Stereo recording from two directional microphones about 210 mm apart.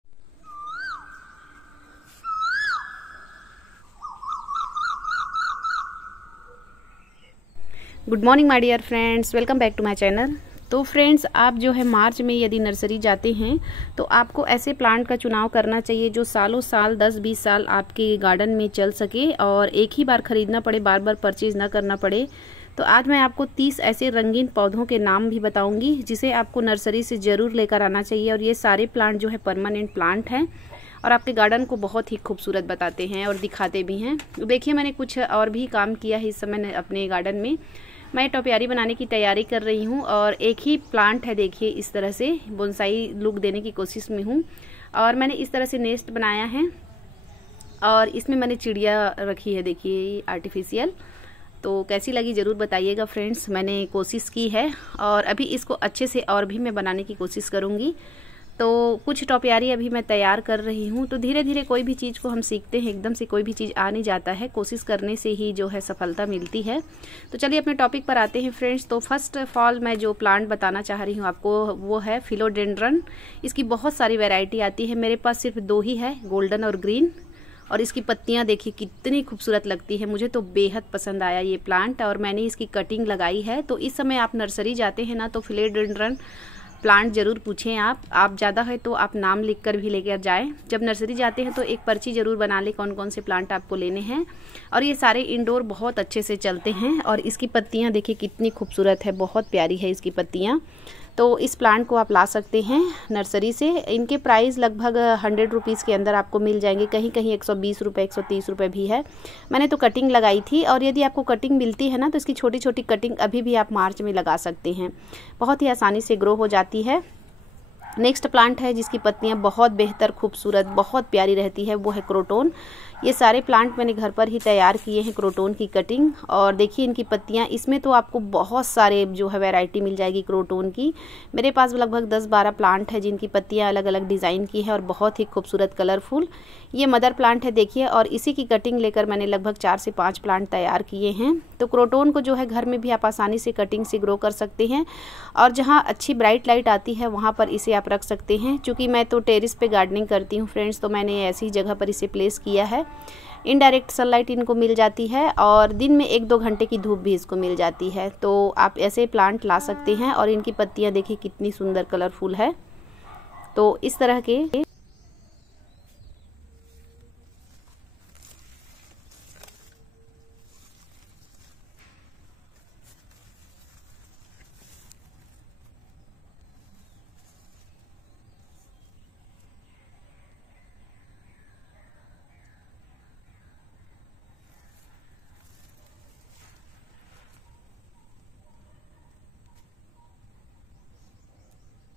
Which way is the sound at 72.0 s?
5° left (ahead or behind).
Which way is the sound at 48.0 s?
10° left (ahead or behind).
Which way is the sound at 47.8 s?
10° left (ahead or behind).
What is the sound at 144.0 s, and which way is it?
A woman's voice, centre (ahead or behind).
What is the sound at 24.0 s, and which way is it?
A woman's voice, 15° left (ahead or behind).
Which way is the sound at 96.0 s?
5° left (ahead or behind).